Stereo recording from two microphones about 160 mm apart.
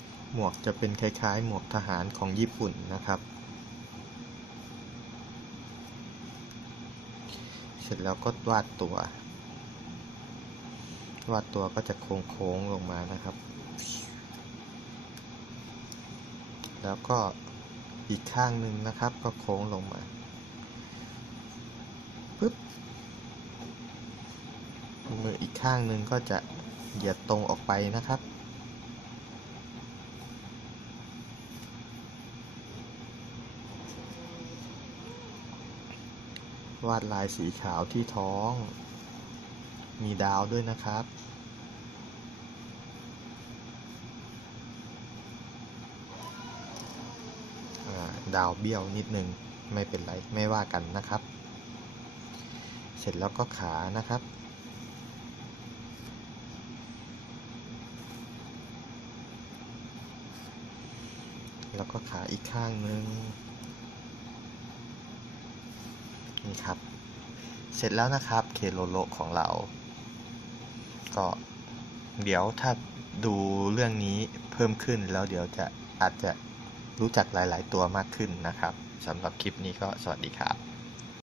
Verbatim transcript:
หมวกจะเป็นคล้ายๆหมวกทหารของญี่ปุ่นนะครับเสร็จแล้วก็วาดตัววาดตัวก็จะโค้งๆลงมานะครับแล้วก็อีกข้างหนึ่งนะครับก็โค้งลงมาปึ๊บมืออีกข้างหนึ่งก็จะเหยียดตรงออกไปนะครับวาดลายสีขาวที่ท้องมีดาวด้วยนะครับดาวเบี้ยวนิดนึงไม่เป็นไรไม่ว่ากันนะครับเสร็จแล้วก็ขานะครับแล้วก็ขาอีกข้างนึงนี่ครับเสร็จแล้วนะครับเคโลโลของเราก็เดี๋ยวถ้าดูเรื่องนี้เพิ่มขึ้นแล้วเดี๋ยวจะอาจจะรู้จักหลายๆตัวมากขึ้นนะครับสำหรับคลิปนี้ก็สวัสดีครับ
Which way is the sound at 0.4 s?
35° right (ahead or behind).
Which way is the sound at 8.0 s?
35° right (ahead or behind).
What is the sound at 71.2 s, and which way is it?
A man's voice, 5° right (ahead or behind).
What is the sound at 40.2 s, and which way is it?
Speech, 35° right (ahead or behind).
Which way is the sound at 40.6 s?
30° right (ahead or behind).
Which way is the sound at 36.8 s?
30° right (ahead or behind).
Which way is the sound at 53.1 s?
30° right (ahead or behind).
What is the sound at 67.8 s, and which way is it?
A man's voice, 15° right (ahead or behind).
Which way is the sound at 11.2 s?
35° right (ahead or behind).